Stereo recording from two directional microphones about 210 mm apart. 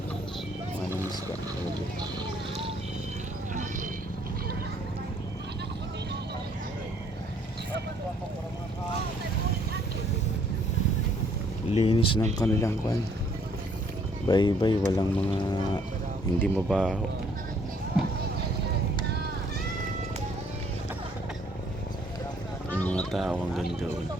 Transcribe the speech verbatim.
Manang isda. Linis ng kanilang kwan. Bye-bye, walang mga hindi mabaho. Yung mga tao hanggang doon.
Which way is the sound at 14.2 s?
20° left (ahead or behind).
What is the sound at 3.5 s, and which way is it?
Vehicle, 35° right (ahead or behind).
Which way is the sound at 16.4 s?
Centre (ahead or behind).